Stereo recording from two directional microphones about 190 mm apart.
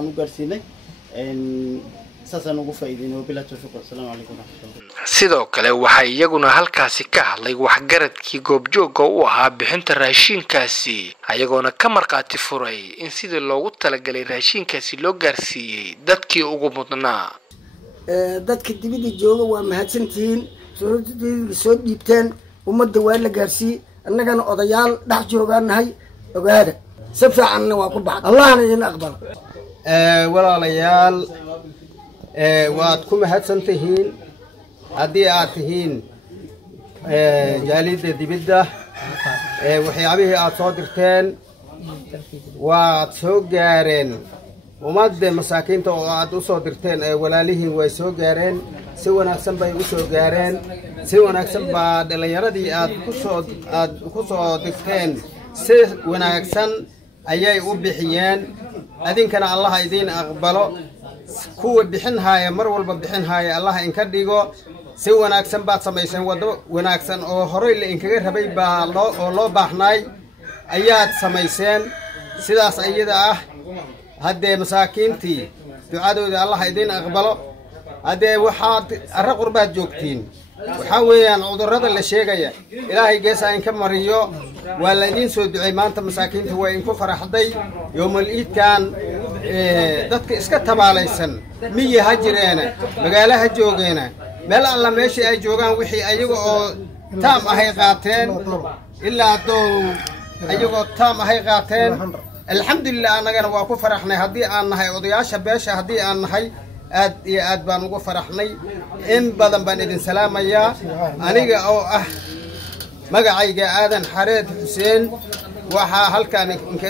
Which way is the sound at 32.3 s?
5° right (ahead or behind).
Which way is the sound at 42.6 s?
10° right (ahead or behind).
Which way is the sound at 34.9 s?
5° right (ahead or behind).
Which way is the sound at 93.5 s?
Centre (ahead or behind).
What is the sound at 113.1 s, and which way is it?
A man's voice, centre (ahead or behind).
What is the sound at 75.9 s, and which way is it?
A man's voice, 5° right (ahead or behind).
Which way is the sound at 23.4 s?
5° right (ahead or behind).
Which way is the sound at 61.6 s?
Centre (ahead or behind).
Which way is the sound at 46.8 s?
10° right (ahead or behind).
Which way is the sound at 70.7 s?
5° right (ahead or behind).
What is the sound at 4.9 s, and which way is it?
Speech, 5° left (ahead or behind).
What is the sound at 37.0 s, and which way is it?
Speech, 10° right (ahead or behind).